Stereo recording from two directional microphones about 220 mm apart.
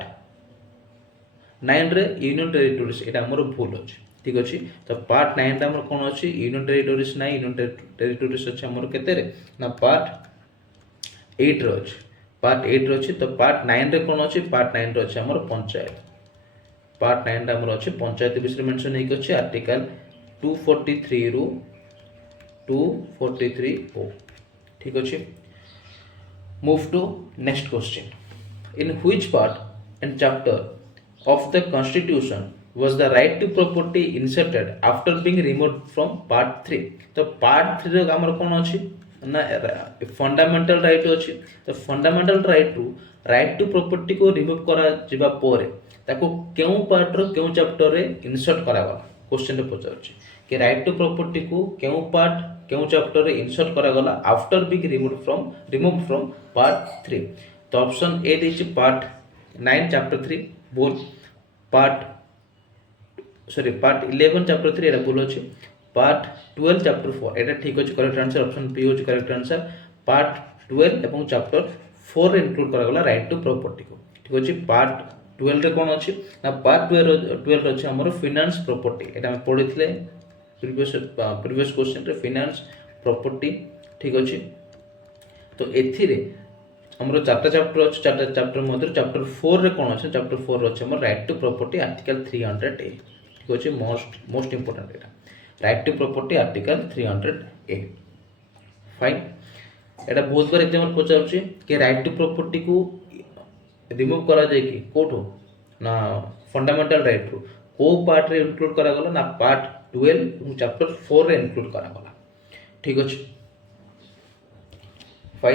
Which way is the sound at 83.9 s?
40° left (ahead or behind).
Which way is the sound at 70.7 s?
40° left (ahead or behind).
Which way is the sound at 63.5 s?
40° left (ahead or behind).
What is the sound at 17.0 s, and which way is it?
Speech, 45° left (ahead or behind).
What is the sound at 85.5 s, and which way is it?
Speech, 40° left (ahead or behind).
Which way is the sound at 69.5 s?
40° left (ahead or behind).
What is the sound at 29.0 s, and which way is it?
Speech, 40° left (ahead or behind).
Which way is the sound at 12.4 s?
40° left (ahead or behind).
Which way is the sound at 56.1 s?
35° left (ahead or behind).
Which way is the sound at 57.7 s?
40° left (ahead or behind).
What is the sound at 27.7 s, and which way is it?
Speech, 35° left (ahead or behind).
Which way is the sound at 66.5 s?
40° left (ahead or behind).